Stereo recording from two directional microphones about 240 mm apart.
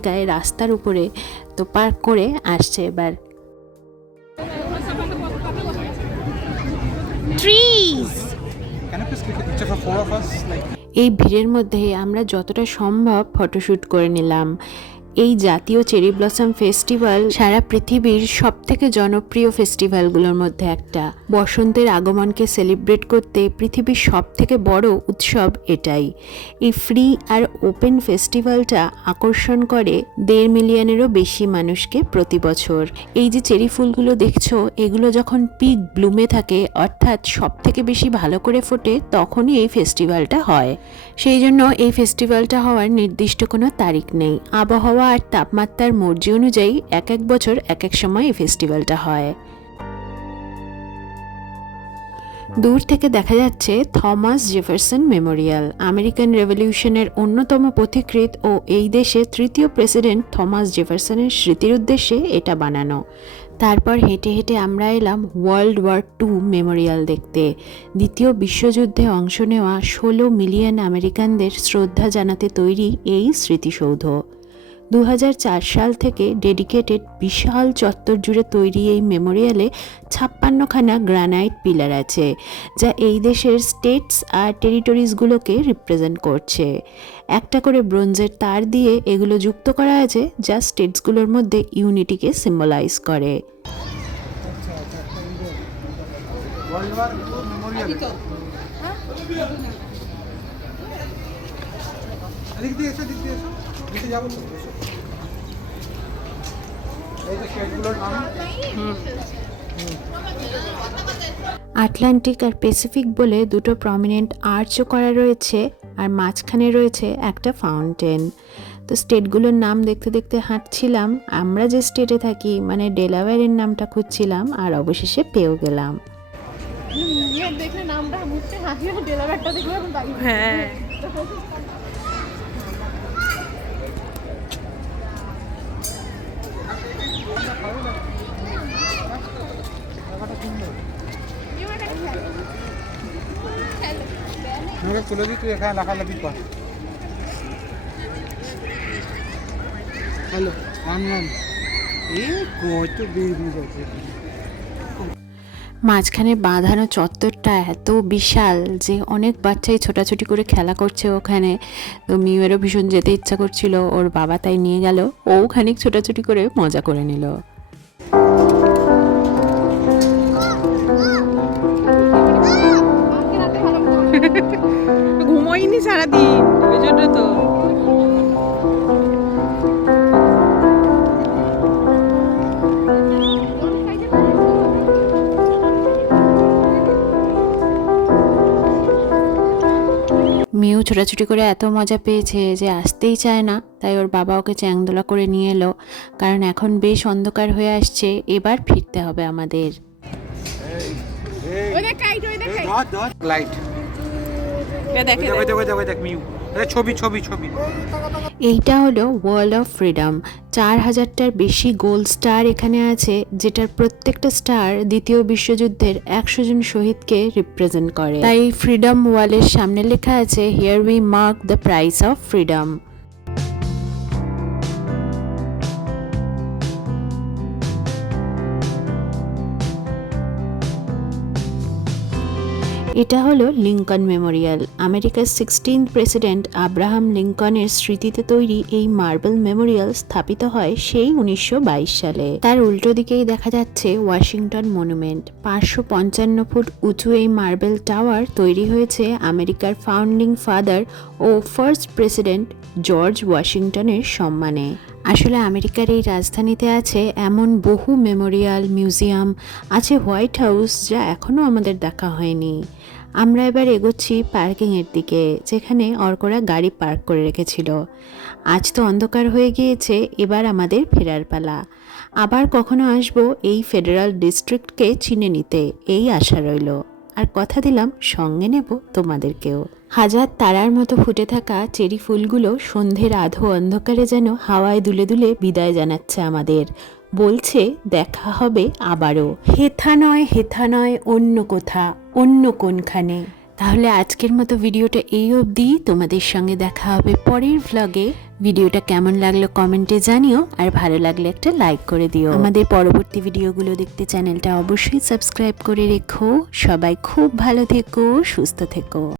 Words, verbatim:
গায়ে রাস্তার উপরে তো পার্ক করে আসছে এবার। এই ভিড়ের মধ্যে আমরা যতটা সম্ভব ফটোশ্যুট করে নিলাম। এই জাতীয় চেরি ব্লসম ফেস্টিভ্যাল সারা পৃথিবীর সব থেকে জনপ্রিয় ফেস্টিভ্যালগুলোর মধ্যে একটা। বসন্তের আগমনকে সেলিব্রেট করতে পৃথিবীর সব থেকে বড় উৎসব এটাই। এই ফ্রি আর ওপেন ফেস্টিভ্যালটা আকর্ষণ করে দেড় মিলিয়নেরও বেশি মানুষকে প্রতি বছর। এই যে চেরি ফুলগুলো দেখছো, এগুলো যখন পিক ব্লুমে থাকে অর্থাৎ সব থেকে বেশি ভালো করে ফোটে তখনই এই ফেস্টিভ্যালটা হয়। সেই জন্য এই ফেস্টিভ্যালটা হওয়ার নির্দিষ্ট কোনো তারিখ নেই। আবহাওয়া আর তাপমাত্রার মর্জি অনুযায়ী এক এক বছর এক এক সময় এই ফেস্টিভ্যালটা হয়। দূর থেকে দেখা যাচ্ছে থমাস জেফারসন মেমোরিয়াল। আমেরিকান রেভলিউশনের অন্যতম পথিকৃৎ ও এই দেশের তৃতীয় প্রেসিডেন্ট থমাস জেফারসনের স্মৃতির উদ্দেশ্যে এটা বানানো। তারপর হেঁটে হেঁটে আমরা এলাম ওয়ার্ল্ড ওয়ার টু মেমোরিয়াল দেখতে। দ্বিতীয় বিশ্বযুদ্ধে অংশ নেওয়া ষোলো মিলিয়ন আমেরিকানদের শ্রদ্ধা জানাতে তৈরি এই স্মৃতিসৌধ। দু হাজার চার সাল থেকে ডেডিকেটেড বিশাল চত্বর জুড়ে তৈরি এই মেমোরিয়ালে ছাপ্পান্নখানা গ্রানাইট পিলার আছে, যা এই দেশের স্টেটস আর টেরিটরিজগুলোকে রিপ্রেজেন্ট করছে। একটা করে ব্রোঞ্জের তার দিয়ে এগুলো যুক্ত করা আছে, যা স্টেটসগুলোর মধ্যে ইউনিটিকে সিম্বলাইজ করে। আটলান্টিক আর প্যাসিফিক বলে দুটো প্রমিনেন্ট আর্চও করা রয়েছে, আর মাঝখানে রয়েছে একটা ফাউন্টেন। তো স্টেটগুলোর নাম দেখতে দেখতে হাঁটছিলাম। আমরা যে স্টেটে থাকি মানে ডেলাওয়্যারের নামটা খুঁজছিলাম, আর অবশেষে পেয়েও গেলাম। হ্যাঁ, তুলে দিই, তুই এখানে লেখালেখি কর। হ্যালো, রাম রাম। এই কত বেরিয়ে যাচ্ছে। মাঝখানে বাঁধানো চত্বরটা এত বিশাল যে অনেক বাচ্চাই ছোটাছুটি করে খেলা করছে ওখানে। তো মিউয়েরও ভীষণ যেতে ইচ্ছা করছিল, ওর বাবা তাই নিয়ে গেল। ও খানিক ছোটাছুটি করে মজা করে নিল। ঘুমোইনি সারাদিন, ওই জন্য তো। মেয়েও ছোটাছুটি করে এত মজা পেয়েছে যে আসতেই চায় না, তাই ওর বাবা ওকে চ্যাংদোলা করে নিয়ে এলো, কারণ এখন বেশ অন্ধকার হয়ে আসছে, এবার ফিরতে হবে আমাদের। এইটা হলো ওয়াল অফ ফ্রিডম। চার হাজারটার বেশি গোল্ড স্টার এখানে আছে, যেটার প্রত্যেকটা স্টার দ্বিতীয় বিশ্বযুদ্ধের একশো জন শহীদকে রিপ্রেজেন্ট করে। তাই ফ্রিডম ওয়ালের সামনে লেখা আছে here we mark the price of freedom. এটা হলো লিঙ্কন মেমোরিয়াল। আমেরিকার সিক্সটিন্থ প্রেসিডেন্ট আব্রাহাম লিঙ্কনের স্মৃতিতে তৈরি এই মার্বেল মেমোরিয়াল স্থাপিত হয় সেই উনিশশো বাইশ সালে। তার উল্টো দিকেই দেখা যাচ্ছে ওয়াশিংটন মনুমেন্ট। পাঁচশো পঞ্চান্ন ফুট উঁচু এই মার্বেল টাওয়ার তৈরি হয়েছে আমেরিকার ফাউন্ডিং ফাদার ও ফার্স্ট প্রেসিডেন্ট জর্জ ওয়াশিংটনের সম্মানে। আসলে আমেরিকার এই রাজধানীতে আছে এমন বহু মেমোরিয়াল, মিউজিয়াম, আছে হোয়াইট হাউস, যা এখনও আমাদের দেখা হয়নি। আমরা এবার এগোচ্ছি পার্কিংয়ের দিকে, যেখানে অর্করা গাড়ি পার্ক করে রেখেছিল। আজ তো অন্ধকার হয়ে গিয়েছে, এবার আমাদের ফেরার পালা। আবার কখনো আসবো এই ফেডারাল ডিস্ট্রিক্টকে চিনে নিতে, এই আশা রইল। আর কথা দিলাম সঙ্গে নেব তোমাদেরকেও। হাজার তারার মতো ফুটে থাকা চেরি ফুলগুলো সন্ধ্যের আধো অন্ধকারে যেন হাওয়ায় দুলে দুলে বিদায় জানাচ্ছে আমাদের, বলছে দেখা হবে আবারও। হেথা নয় হেথা নয় অন্য কোথা, অন্য কোনখানে। তাহলে আজকের মতো ভিডিওটা এই অবধি। তোমাদের সঙ্গে দেখা হবে পরের ভ্লগে। ভিডিওটা কেমন লাগলো কমেন্টে জানিও, আর ভালো লাগলে একটা লাইক করে দিও। আমাদের পরবর্তী ভিডিওগুলো দেখতে চ্যানেলটা অবশ্যই সাবস্ক্রাইব করে রেখো। সবাই খুব ভালো থেকো, সুস্থ থেকো।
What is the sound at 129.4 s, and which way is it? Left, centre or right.
Speech, centre.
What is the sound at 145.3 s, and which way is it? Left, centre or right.
Speech, centre.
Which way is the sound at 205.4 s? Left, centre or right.
Centre.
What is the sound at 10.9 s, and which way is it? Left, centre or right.
A woman's voice, right.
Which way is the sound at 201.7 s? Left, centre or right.
Right.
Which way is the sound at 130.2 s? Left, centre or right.
Centre.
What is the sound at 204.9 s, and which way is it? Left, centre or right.
Speech, centre.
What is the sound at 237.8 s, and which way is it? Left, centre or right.
Speech, right.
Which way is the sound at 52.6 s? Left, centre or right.
Right.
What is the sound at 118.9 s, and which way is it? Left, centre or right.
A woman's voice, right.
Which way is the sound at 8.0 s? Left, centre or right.
Left.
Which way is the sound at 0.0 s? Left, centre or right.
Right.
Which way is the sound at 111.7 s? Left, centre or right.
Right.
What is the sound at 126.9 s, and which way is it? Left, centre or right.
Speech, centre.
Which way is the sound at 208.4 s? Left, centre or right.
Right.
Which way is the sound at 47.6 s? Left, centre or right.
Right.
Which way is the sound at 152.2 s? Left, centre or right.
Left.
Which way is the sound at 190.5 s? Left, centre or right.
Right.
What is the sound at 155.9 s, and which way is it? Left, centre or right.
A woman's voice, right.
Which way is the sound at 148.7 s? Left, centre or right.
Left.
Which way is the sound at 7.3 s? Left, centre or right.
Centre.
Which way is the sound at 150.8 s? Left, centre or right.
Centre.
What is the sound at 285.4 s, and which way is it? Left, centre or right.
A woman's voice, right.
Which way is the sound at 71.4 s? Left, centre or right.
Right.